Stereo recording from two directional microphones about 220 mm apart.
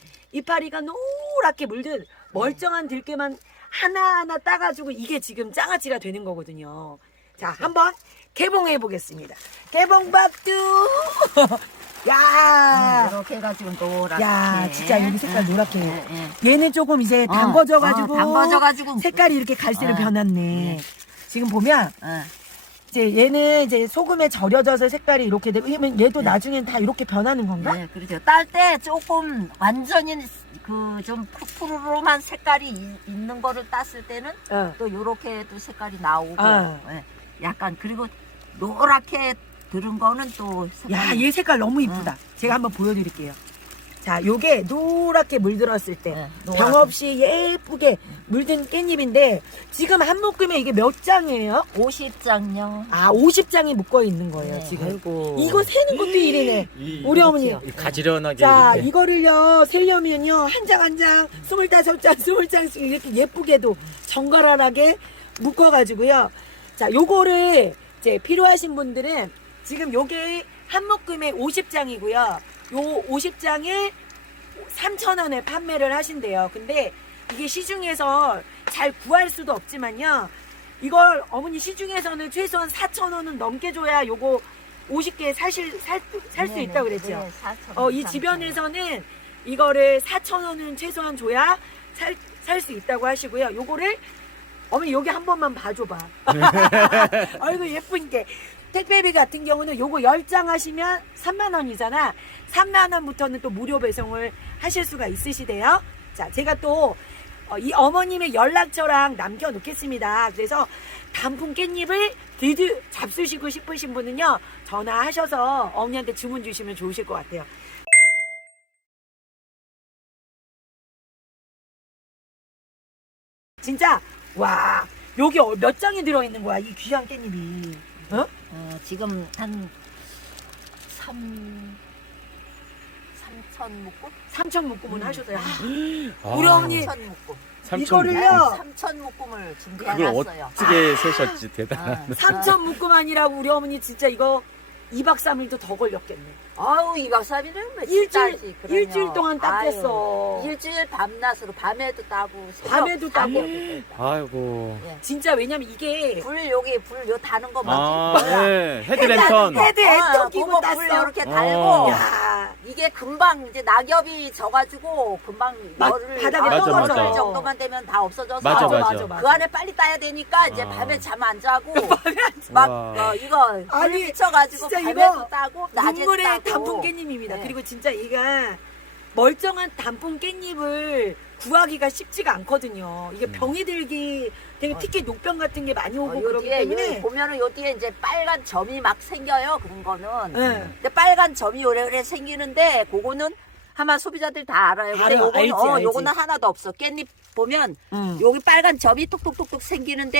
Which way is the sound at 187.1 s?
15° right (ahead or behind).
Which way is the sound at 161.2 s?
10° right (ahead or behind).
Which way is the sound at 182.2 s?
5° left (ahead or behind).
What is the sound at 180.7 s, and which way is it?
Speech, 5° left (ahead or behind).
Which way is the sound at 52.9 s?
25° left (ahead or behind).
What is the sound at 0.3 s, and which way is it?
Speech, centre (ahead or behind).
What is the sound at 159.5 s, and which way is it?
Speech, 15° left (ahead or behind).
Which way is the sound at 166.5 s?
5° right (ahead or behind).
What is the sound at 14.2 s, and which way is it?
Speech, 20° left (ahead or behind).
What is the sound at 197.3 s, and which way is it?
Speech, 30° right (ahead or behind).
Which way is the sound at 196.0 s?
15° right (ahead or behind).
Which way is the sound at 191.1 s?
15° right (ahead or behind).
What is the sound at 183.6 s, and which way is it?
Speech, 5° left (ahead or behind).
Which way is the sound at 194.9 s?
30° left (ahead or behind).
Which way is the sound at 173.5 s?
10° right (ahead or behind).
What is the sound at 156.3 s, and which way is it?
Speech, 20° right (ahead or behind).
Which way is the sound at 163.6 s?
10° right (ahead or behind).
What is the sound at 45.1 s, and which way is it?
Speech, 15° left (ahead or behind).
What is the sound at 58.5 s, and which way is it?
Speech, 20° left (ahead or behind).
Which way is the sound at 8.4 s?
10° left (ahead or behind).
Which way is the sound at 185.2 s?
10° left (ahead or behind).